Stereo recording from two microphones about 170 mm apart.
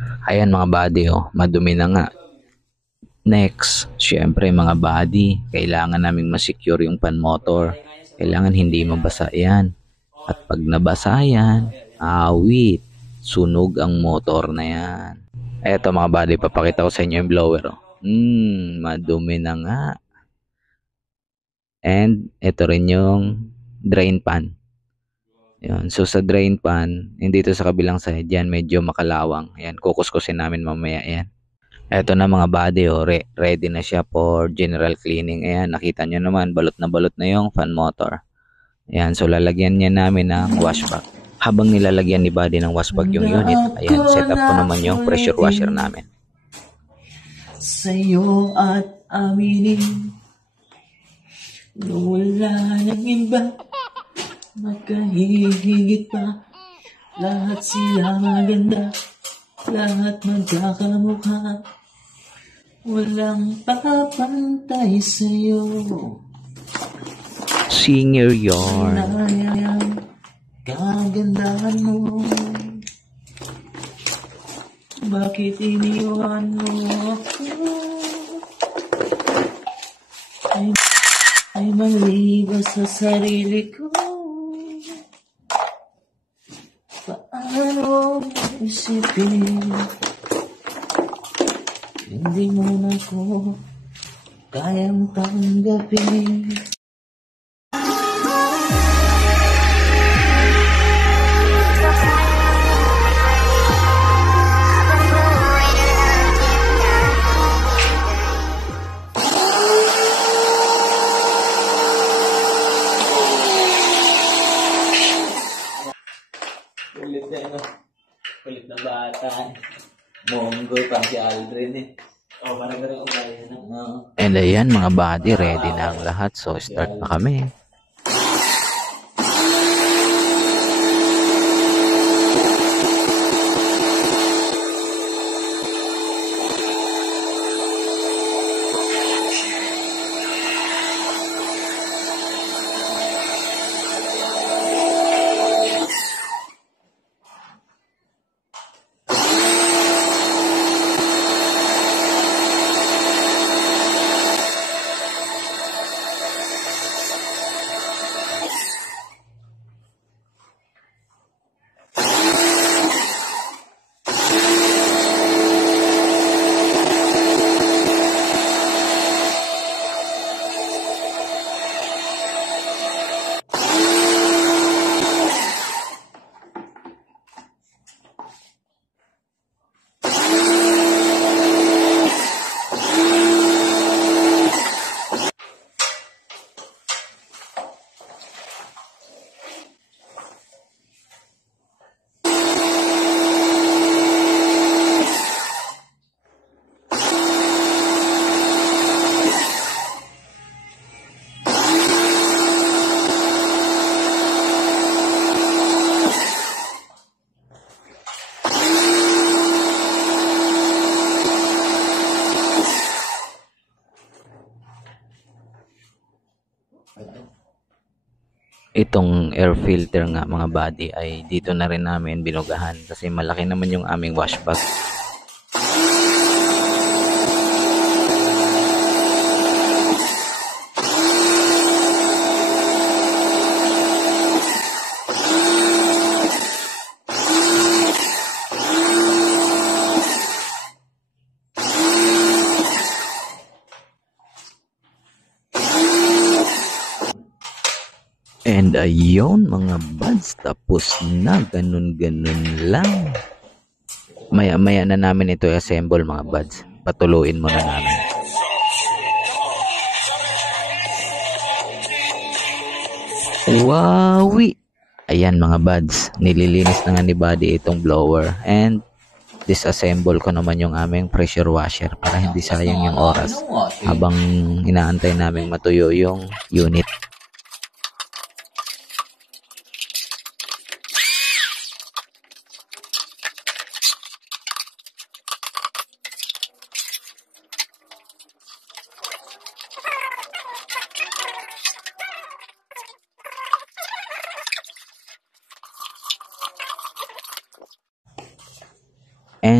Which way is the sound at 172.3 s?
20° right (ahead or behind).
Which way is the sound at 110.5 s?
20° left (ahead or behind).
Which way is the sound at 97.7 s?
Centre (ahead or behind).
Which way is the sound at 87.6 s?
Centre (ahead or behind).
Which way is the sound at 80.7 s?
Centre (ahead or behind).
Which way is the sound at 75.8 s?
Centre (ahead or behind).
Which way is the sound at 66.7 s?
20° left (ahead or behind).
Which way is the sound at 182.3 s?
20° left (ahead or behind).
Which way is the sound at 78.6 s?
25° left (ahead or behind).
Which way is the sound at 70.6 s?
Centre (ahead or behind).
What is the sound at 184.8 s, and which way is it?
Cough, 20° left (ahead or behind).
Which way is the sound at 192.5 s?
20° left (ahead or behind).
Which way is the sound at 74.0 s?
20° left (ahead or behind).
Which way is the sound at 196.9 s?
20° left (ahead or behind).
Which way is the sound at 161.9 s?
20° left (ahead or behind).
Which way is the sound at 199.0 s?
20° left (ahead or behind).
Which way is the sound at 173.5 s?
20° left (ahead or behind).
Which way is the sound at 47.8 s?
5° right (ahead or behind).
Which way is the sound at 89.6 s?
20° left (ahead or behind).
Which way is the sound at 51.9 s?
Centre (ahead or behind).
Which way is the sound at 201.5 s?
20° left (ahead or behind).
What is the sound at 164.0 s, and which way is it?
Vacuum cleaner, 20° left (ahead or behind).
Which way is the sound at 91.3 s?
20° left (ahead or behind).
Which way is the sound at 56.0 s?
Centre (ahead or behind).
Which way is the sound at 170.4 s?
20° left (ahead or behind).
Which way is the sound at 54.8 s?
Centre (ahead or behind).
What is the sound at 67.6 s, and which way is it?
Speech, centre (ahead or behind).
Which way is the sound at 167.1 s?
20° right (ahead or behind).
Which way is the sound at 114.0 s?
20° left (ahead or behind).